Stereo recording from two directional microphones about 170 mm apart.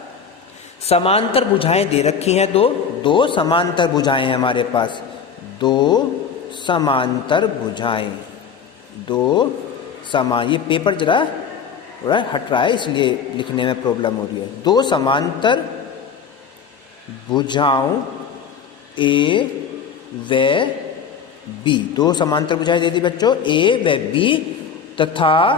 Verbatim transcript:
समांतर भुजाएं दे रखी हैं दो दो समांतर भुजाएं हैं हमारे पास, दो समांतर भुजाएं, दो समान, ये पेपर जरा हट रहा है इसलिए लिखने में प्रॉब्लम हो रही है। दो समांतर भुजाओं ए व बी, दो समांतर भुजाएं दे दी बच्चों ए व बी तथा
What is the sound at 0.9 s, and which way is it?
A man's voice, 35° left (ahead or behind).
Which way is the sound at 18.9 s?
30° left (ahead or behind).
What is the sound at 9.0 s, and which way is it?
A man's voice, 25° left (ahead or behind).